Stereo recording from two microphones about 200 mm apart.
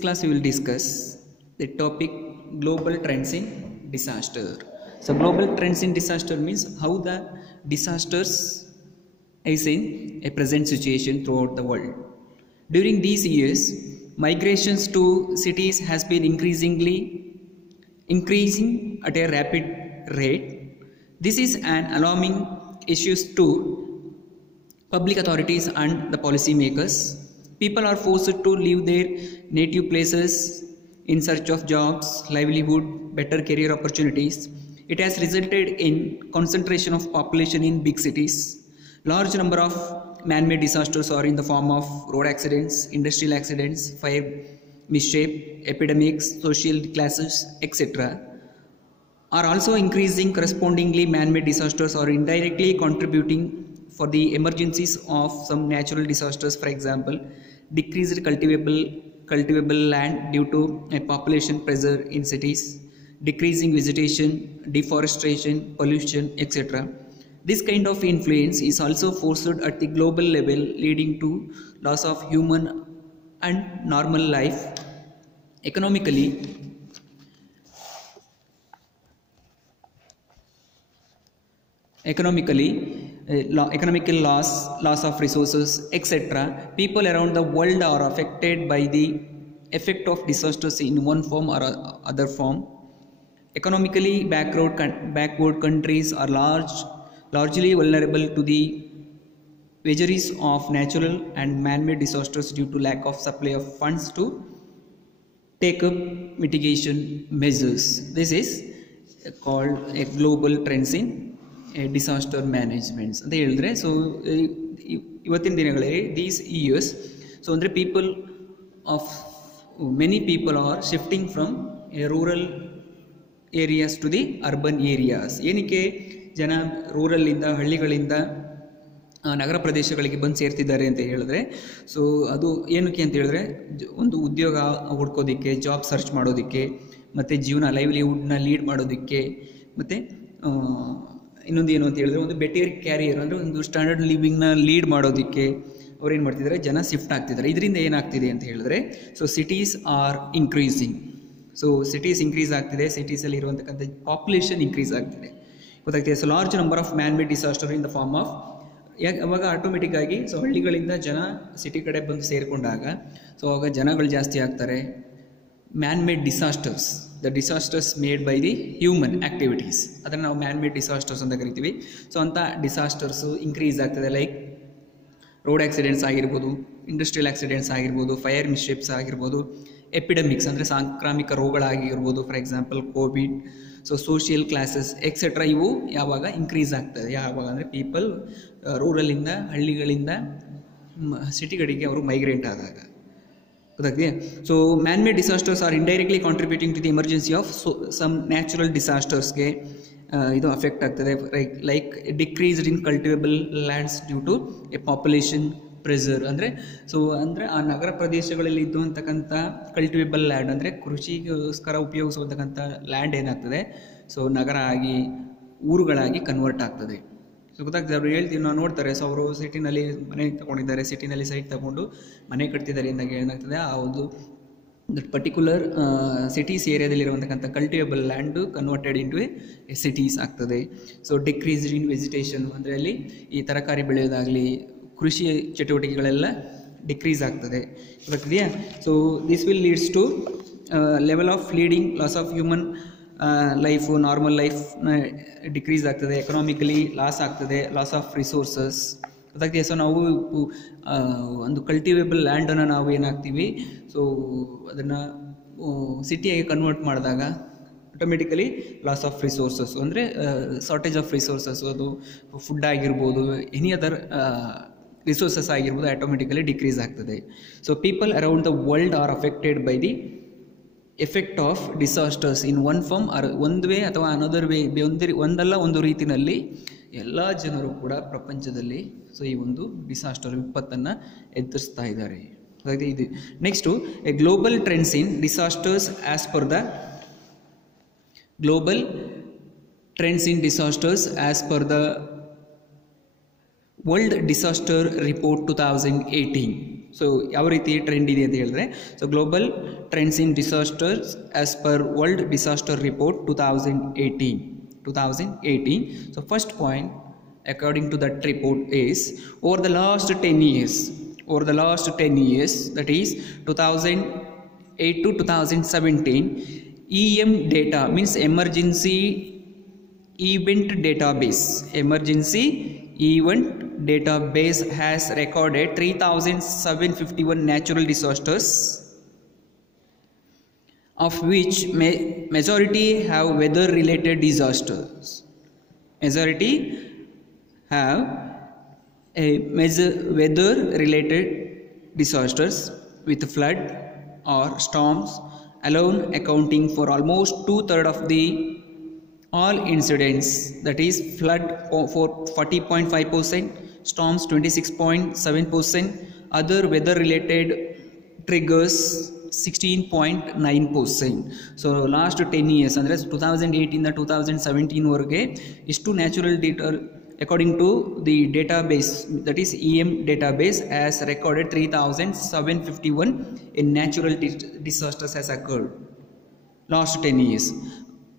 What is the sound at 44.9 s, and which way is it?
A man's voice, 50° left (ahead or behind).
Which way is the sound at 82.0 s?
35° left (ahead or behind).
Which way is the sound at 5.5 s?
35° left (ahead or behind).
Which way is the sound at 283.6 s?
45° left (ahead or behind).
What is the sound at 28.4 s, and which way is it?
A man's voice, 55° left (ahead or behind).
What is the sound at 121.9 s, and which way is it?
Music, 55° left (ahead or behind).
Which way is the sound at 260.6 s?
45° left (ahead or behind).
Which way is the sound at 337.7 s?
45° left (ahead or behind).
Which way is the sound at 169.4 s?
40° left (ahead or behind).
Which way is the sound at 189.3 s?
45° left (ahead or behind).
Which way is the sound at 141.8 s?
45° left (ahead or behind).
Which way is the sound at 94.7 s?
40° left (ahead or behind).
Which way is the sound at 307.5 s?
50° left (ahead or behind).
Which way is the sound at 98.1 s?
40° left (ahead or behind).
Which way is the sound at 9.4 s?
45° left (ahead or behind).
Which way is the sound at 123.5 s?
55° left (ahead or behind).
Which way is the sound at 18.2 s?
50° left (ahead or behind).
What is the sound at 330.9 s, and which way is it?
A man's voice, 45° left (ahead or behind).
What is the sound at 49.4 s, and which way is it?
A man's voice, 45° left (ahead or behind).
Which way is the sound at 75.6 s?
40° left (ahead or behind).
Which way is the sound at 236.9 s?
40° left (ahead or behind).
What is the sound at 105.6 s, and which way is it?
A man's voice, 40° left (ahead or behind).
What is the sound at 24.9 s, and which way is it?
A man's voice, 50° left (ahead or behind).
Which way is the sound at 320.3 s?
60° left (ahead or behind).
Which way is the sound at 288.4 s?
40° left (ahead or behind).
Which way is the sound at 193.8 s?
45° left (ahead or behind).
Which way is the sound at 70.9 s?
50° left (ahead or behind).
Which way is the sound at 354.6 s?
45° left (ahead or behind).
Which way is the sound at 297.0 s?
40° left (ahead or behind).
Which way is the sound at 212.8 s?
45° left (ahead or behind).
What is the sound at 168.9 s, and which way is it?
A man's voice, 60° left (ahead or behind).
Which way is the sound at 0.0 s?
40° left (ahead or behind).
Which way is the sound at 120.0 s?
55° left (ahead or behind).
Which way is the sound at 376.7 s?
40° left (ahead or behind).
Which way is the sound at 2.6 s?
55° left (ahead or behind).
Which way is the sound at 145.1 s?
45° left (ahead or behind).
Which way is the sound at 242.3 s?
60° left (ahead or behind).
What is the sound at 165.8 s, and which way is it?
A man's voice, 50° left (ahead or behind).